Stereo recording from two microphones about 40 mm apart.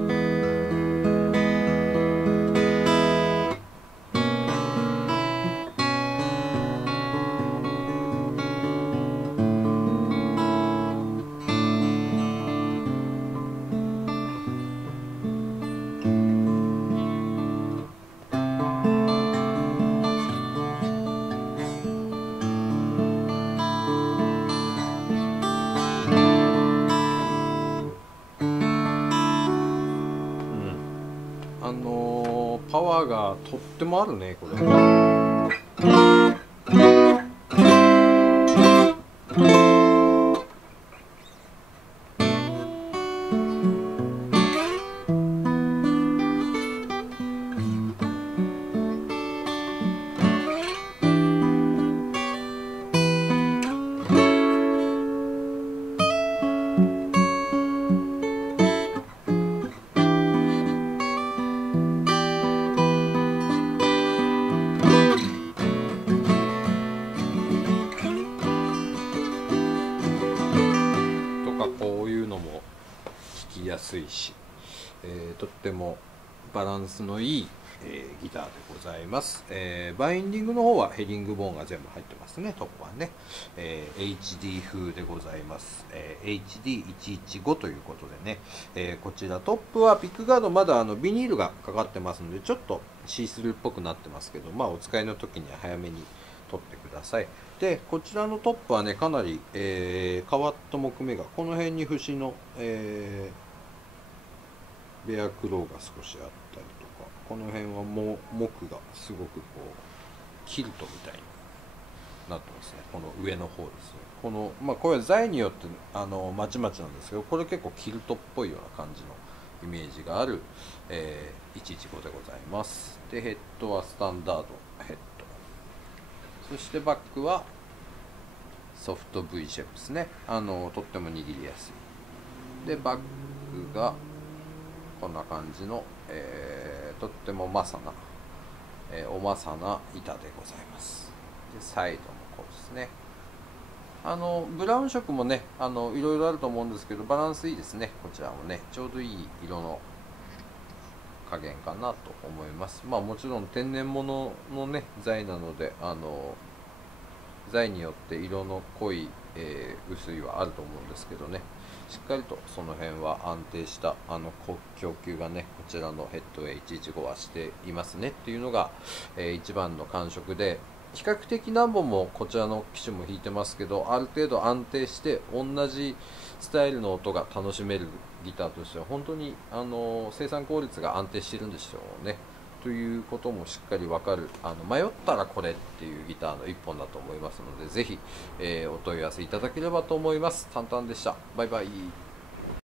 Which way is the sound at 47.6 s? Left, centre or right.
Centre.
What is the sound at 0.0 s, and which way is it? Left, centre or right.
Music, centre.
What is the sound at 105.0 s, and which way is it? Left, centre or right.
Speech, centre.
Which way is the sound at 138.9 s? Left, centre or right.
Centre.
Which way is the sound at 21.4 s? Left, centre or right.
Centre.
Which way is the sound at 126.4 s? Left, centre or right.
Centre.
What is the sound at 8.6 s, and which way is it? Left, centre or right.
Music, centre.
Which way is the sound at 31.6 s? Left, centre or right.
Centre.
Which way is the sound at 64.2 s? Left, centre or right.
Centre.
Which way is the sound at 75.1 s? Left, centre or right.
Centre.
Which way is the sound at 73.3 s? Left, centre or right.
Centre.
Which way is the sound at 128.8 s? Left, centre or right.
Centre.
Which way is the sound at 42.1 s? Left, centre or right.
Centre.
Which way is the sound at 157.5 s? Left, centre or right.
Centre.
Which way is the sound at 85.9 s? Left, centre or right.
Centre.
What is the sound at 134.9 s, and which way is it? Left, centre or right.
Speech, centre.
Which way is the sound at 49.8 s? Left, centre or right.
Centre.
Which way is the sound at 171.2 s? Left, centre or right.
Right.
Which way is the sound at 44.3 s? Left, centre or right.
Centre.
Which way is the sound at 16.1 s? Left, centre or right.
Centre.